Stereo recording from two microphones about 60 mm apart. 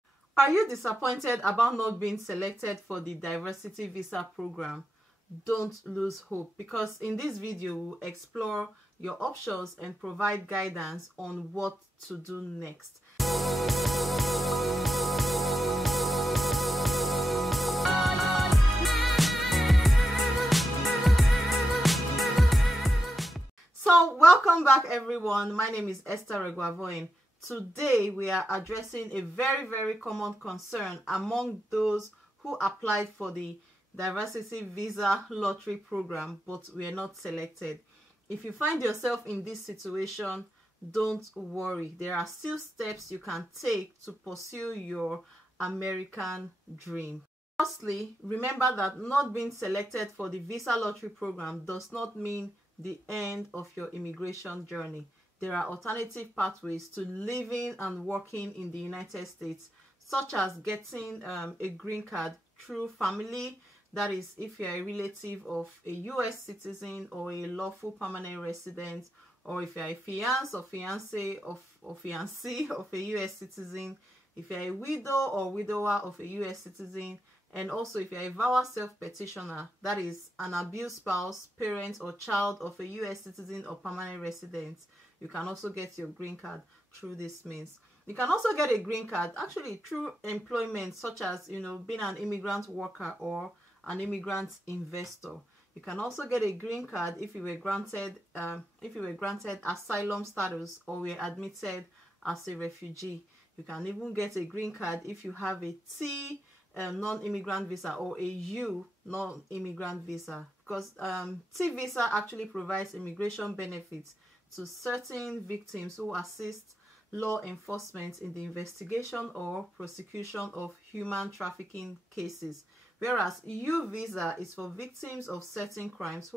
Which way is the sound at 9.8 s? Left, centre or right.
Centre.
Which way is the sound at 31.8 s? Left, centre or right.
Centre.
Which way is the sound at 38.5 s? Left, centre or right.
Centre.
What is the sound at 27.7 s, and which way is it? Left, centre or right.
Speech, centre.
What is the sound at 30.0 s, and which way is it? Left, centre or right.
Speech, centre.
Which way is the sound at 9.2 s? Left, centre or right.
Centre.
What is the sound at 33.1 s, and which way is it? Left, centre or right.
A woman's voice, left.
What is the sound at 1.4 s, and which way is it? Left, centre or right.
Speech, centre.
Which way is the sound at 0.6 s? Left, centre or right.
Centre.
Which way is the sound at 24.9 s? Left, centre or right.
Centre.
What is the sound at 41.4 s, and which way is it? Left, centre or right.
Speech, centre.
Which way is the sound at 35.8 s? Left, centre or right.
Centre.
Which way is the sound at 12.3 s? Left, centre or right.
Right.